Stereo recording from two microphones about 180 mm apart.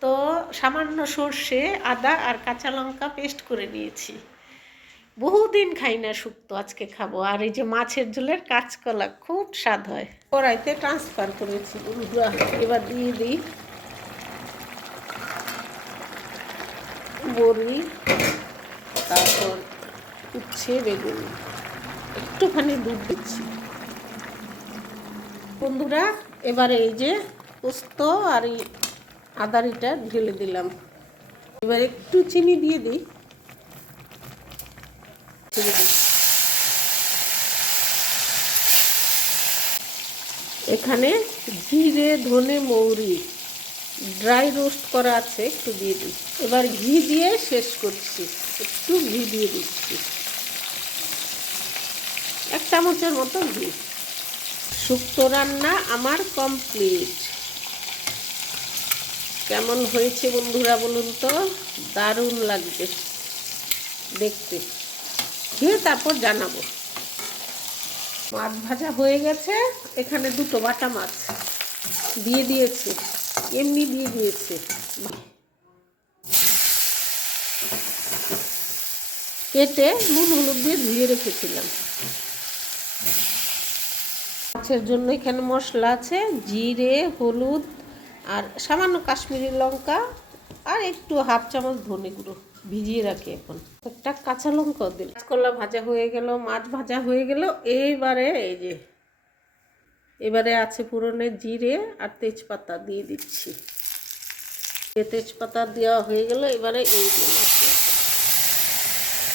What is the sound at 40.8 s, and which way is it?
Speech, 10° left (ahead or behind).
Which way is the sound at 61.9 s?
Centre (ahead or behind).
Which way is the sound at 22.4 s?
5° left (ahead or behind).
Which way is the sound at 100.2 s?
10° left (ahead or behind).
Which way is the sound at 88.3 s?
Centre (ahead or behind).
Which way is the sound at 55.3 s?
5° left (ahead or behind).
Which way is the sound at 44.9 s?
Centre (ahead or behind).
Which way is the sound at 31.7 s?
15° left (ahead or behind).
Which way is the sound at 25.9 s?
10° left (ahead or behind).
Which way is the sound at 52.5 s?
Centre (ahead or behind).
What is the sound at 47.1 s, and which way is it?
Stir, 5° left (ahead or behind).